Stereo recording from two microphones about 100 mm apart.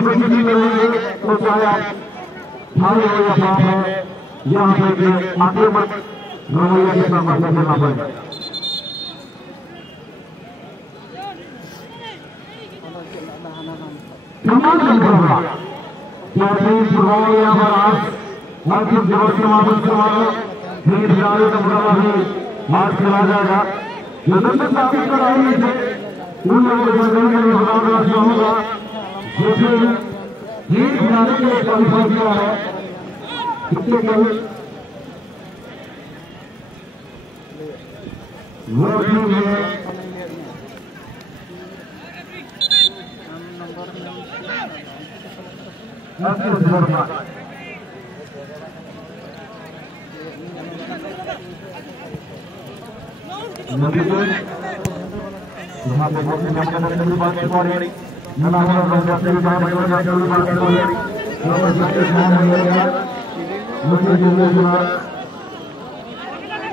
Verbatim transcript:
यहाँ पे आक्रमण रवैया के साथ करना पड़ेगा। रवैया आज हर दिवस समापन करवाना फिर खिलाड़ी का मुकाबला भी आज खेला जाएगा। जगत स्थापित कराई थे उन लोगों को जगह में मुकाबला होगा जो फिर एक खिलाड़ी के क्वालिफाई किया है। कितने कल वो है यहाँ पे बहुत ही जमकर नदी बात है पौड़ी नना हमारा रोज़ से भी बात है जाके भी बात है पौड़ी रोज़ से भी बात है मुझे जो है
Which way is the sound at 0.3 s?
10° left (ahead or behind).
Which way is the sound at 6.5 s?
15° left (ahead or behind).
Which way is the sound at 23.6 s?
Centre (ahead or behind).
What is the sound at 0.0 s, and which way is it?
A man's voice, 25° left (ahead or behind).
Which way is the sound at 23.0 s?
5° left (ahead or behind).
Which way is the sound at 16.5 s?
10° right (ahead or behind).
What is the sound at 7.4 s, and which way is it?
A man's voice, 5° right (ahead or behind).